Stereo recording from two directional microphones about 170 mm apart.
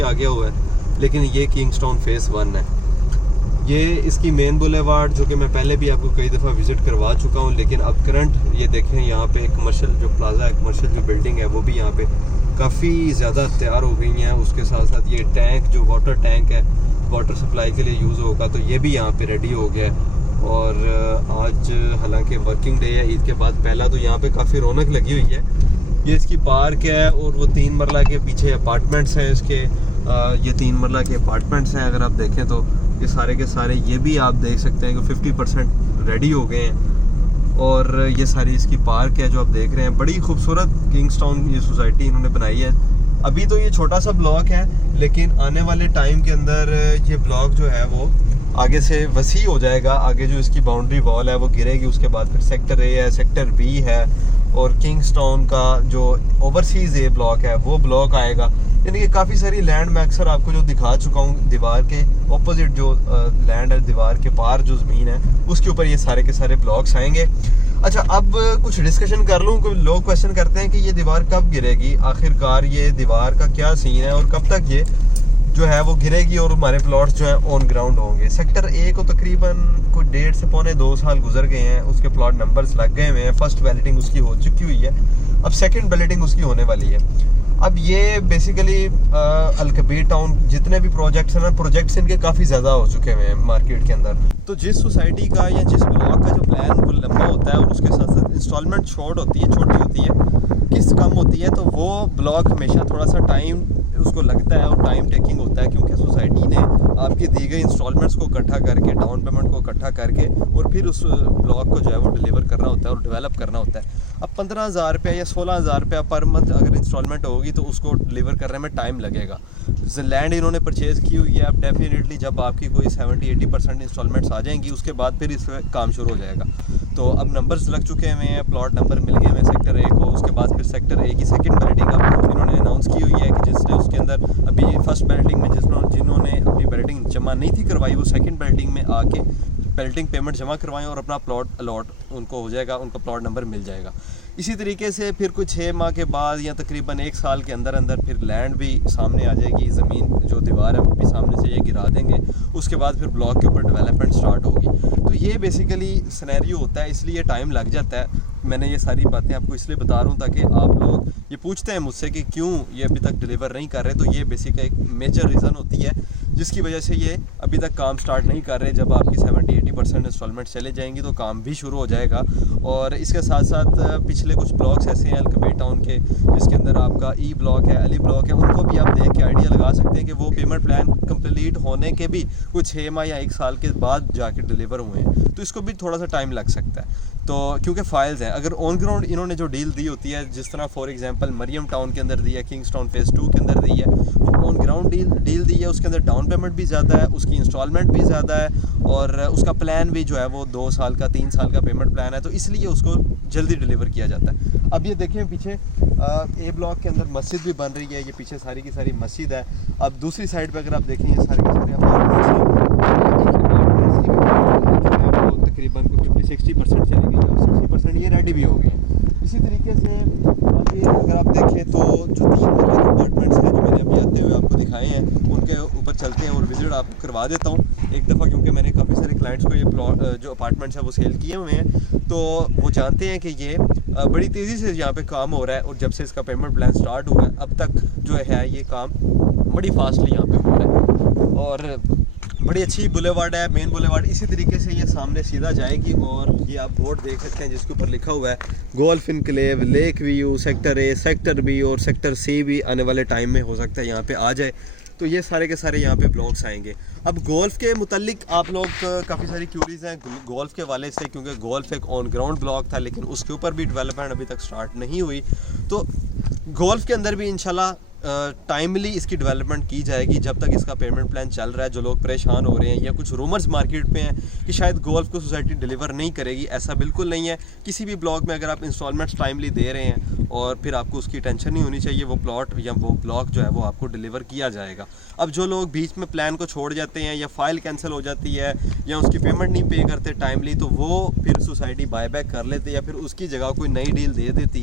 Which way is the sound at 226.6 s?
25° left (ahead or behind).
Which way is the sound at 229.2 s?
10° left (ahead or behind).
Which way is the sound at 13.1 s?
60° right (ahead or behind).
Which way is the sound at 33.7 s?
15° right (ahead or behind).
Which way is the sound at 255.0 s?
90° right.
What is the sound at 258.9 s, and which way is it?
Speech, 15° right (ahead or behind).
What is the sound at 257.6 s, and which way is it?
Speech, 60° right (ahead or behind).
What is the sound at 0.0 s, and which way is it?
Speech, 30° right (ahead or behind).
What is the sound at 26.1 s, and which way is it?
Speech, 35° right (ahead or behind).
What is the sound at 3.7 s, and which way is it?
Speech, 40° right (ahead or behind).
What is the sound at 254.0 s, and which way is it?
Speech, 75° right (ahead or behind).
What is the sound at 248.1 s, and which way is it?
Speech, 90° right.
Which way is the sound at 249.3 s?
70° right (ahead or behind).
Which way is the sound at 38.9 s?
15° right (ahead or behind).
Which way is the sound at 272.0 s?
Centre (ahead or behind).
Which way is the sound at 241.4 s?
5° left (ahead or behind).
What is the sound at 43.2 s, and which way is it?
Speech, 25° right (ahead or behind).